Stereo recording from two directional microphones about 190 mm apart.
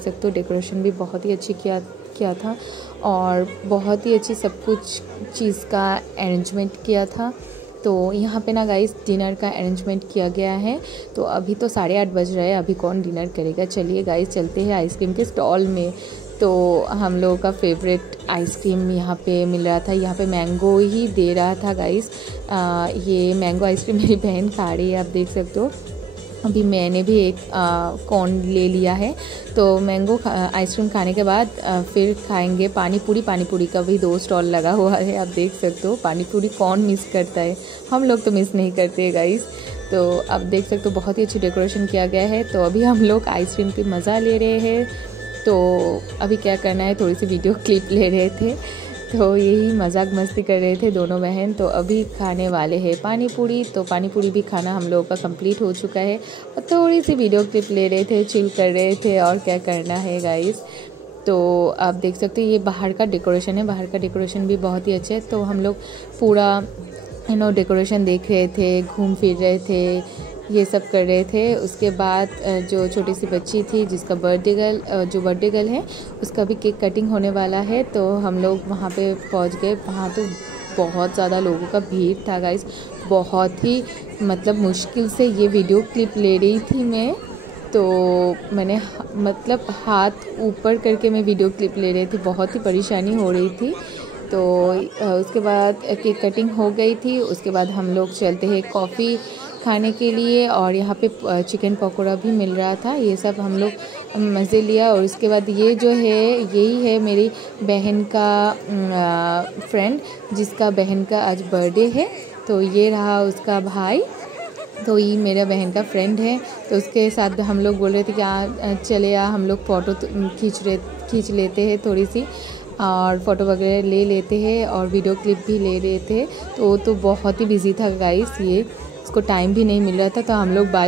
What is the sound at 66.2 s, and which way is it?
A woman's voice, 25° right (ahead or behind).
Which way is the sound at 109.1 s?
20° right (ahead or behind).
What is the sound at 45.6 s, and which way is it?
Speech, centre (ahead or behind).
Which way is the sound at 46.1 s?
25° right (ahead or behind).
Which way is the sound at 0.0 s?
25° right (ahead or behind).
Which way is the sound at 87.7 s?
20° right (ahead or behind).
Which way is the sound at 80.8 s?
25° right (ahead or behind).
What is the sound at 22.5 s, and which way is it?
A woman's voice, 25° right (ahead or behind).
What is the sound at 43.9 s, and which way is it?
A woman's voice, 25° right (ahead or behind).